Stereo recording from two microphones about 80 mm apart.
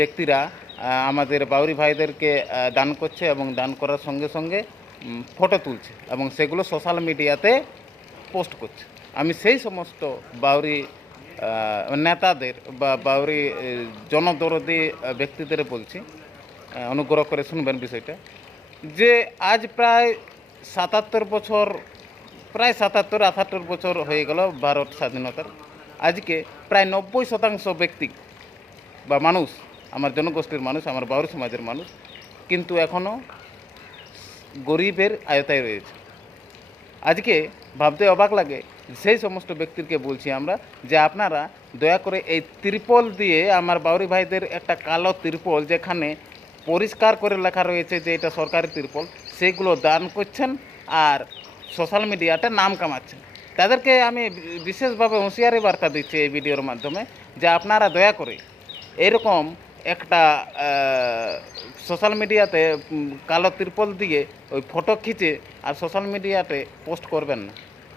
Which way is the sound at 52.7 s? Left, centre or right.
Centre.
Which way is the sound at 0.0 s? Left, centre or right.
Left.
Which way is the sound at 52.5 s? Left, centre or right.
Left.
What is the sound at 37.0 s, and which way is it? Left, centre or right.
A man's voice, centre.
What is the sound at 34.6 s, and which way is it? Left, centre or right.
A man's voice, left.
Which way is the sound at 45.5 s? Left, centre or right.
Left.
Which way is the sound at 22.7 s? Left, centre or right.
Centre.